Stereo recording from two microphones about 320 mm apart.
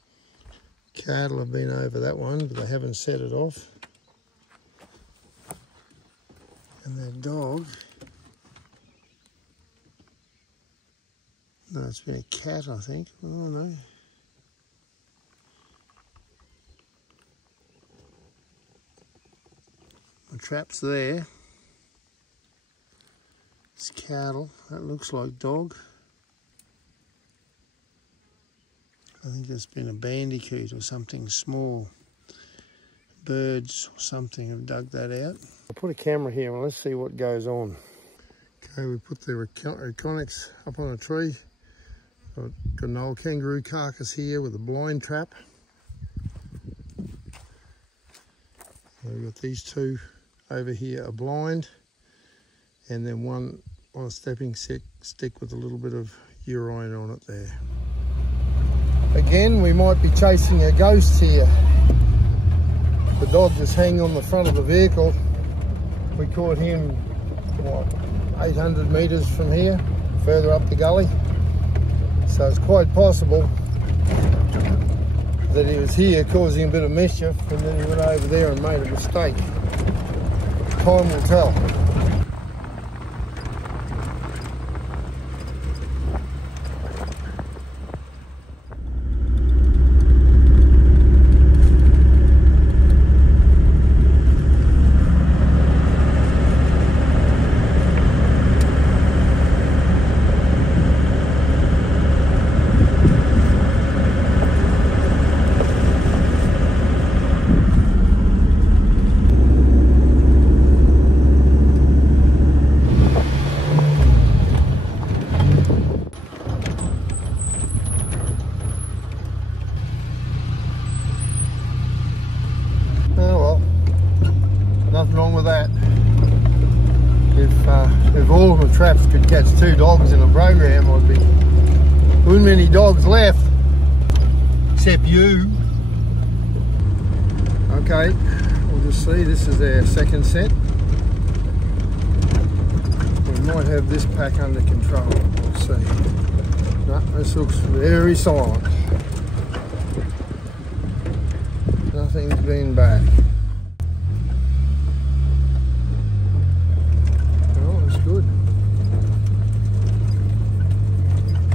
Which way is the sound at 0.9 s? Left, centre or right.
Centre.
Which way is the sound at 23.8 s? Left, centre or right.
Centre.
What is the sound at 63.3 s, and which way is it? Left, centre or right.
Speech, centre.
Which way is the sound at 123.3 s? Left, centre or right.
Centre.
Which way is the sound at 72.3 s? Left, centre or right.
Centre.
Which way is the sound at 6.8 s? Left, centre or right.
Centre.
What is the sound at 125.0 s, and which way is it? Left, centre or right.
Vehicle, centre.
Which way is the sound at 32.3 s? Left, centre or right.
Centre.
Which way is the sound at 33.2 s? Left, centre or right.
Centre.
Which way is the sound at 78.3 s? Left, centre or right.
Centre.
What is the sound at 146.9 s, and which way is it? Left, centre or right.
Speech, centre.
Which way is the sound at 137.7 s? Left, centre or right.
Centre.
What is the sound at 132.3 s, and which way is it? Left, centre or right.
Speech, centre.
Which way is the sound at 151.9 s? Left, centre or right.
Centre.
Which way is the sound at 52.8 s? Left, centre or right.
Centre.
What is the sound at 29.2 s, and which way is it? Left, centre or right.
Speech, centre.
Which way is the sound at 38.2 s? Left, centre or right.
Centre.